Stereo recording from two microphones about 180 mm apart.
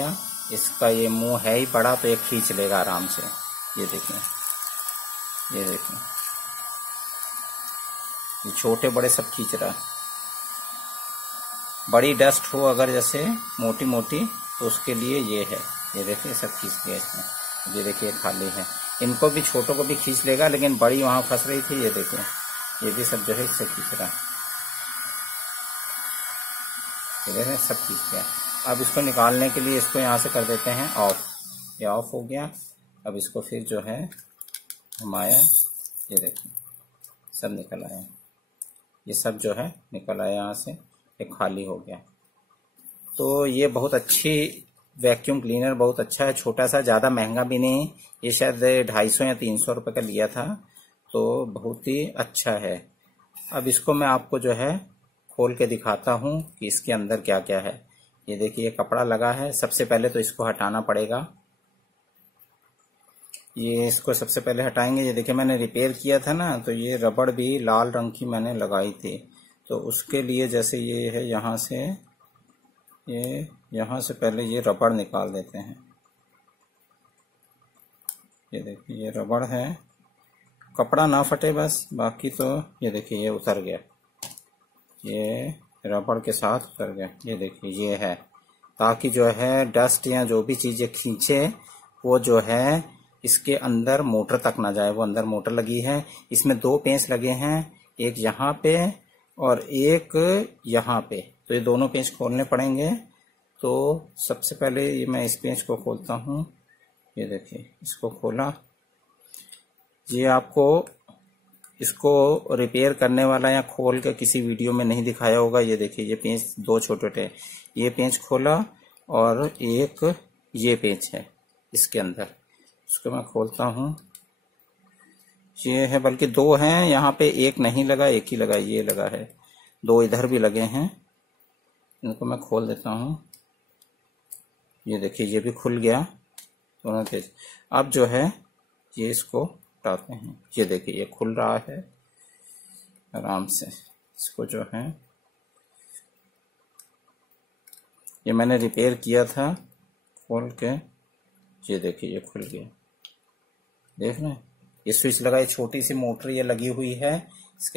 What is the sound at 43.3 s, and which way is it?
Speech, 15° left (ahead or behind).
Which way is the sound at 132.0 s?
20° left (ahead or behind).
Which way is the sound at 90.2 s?
15° left (ahead or behind).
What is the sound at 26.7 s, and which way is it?
Electric shaver, 20° left (ahead or behind).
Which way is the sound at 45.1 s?
10° left (ahead or behind).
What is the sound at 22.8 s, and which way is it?
Speech, 15° left (ahead or behind).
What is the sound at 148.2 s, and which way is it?
Speech, 20° left (ahead or behind).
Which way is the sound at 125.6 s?
20° left (ahead or behind).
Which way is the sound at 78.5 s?
20° left (ahead or behind).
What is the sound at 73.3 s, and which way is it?
Speech, 20° left (ahead or behind).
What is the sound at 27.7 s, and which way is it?
Speech, 25° left (ahead or behind).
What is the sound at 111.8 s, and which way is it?
Speech, 15° left (ahead or behind).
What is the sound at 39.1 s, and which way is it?
Speech, 10° left (ahead or behind).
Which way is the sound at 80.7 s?
20° left (ahead or behind).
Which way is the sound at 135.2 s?
20° left (ahead or behind).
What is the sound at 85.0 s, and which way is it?
Speech, 15° left (ahead or behind).